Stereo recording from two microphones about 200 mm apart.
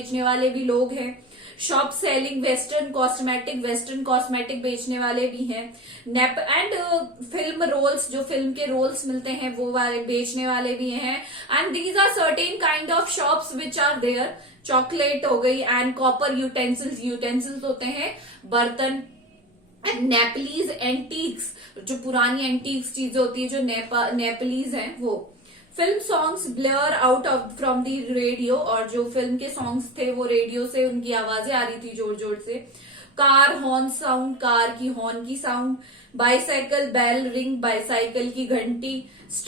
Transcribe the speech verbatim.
बेचने वाले भी लोग हैं, shop selling western cosmetic western cosmetic बेचने वाले भी हैं, नेप एंड फिल्म रोल्स, जो फिल्म के रोल्स मिलते हैं वो वाले बेचने वाले भी हैं। And these are certain kind of shops which are there. Chocolate हो गई एंड कॉपर यूटेंसिल्स, यूटेंसिल्स होते हैं बर्तन, एंड नेपलीज एंटीक्स, जो पुरानी एंटीक्स चीजें होती है जो नेपा नेपलीज हैं वो। Film songs Blair out of from the radio, और जो फिल्म के सॉन्ग्स थे वो रेडियो से उनकी आवाजें आ रही थी जोर जोर से। कार हॉर्न साउंड, कार की हॉर्न की sound. Bicycle bell ring, bicycle की घंटी।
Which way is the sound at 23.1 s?
25° right (ahead or behind).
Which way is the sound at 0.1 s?
25° right (ahead or behind).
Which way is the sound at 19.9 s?
25° right (ahead or behind).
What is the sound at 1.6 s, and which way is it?
A woman's voice, 25° right (ahead or behind).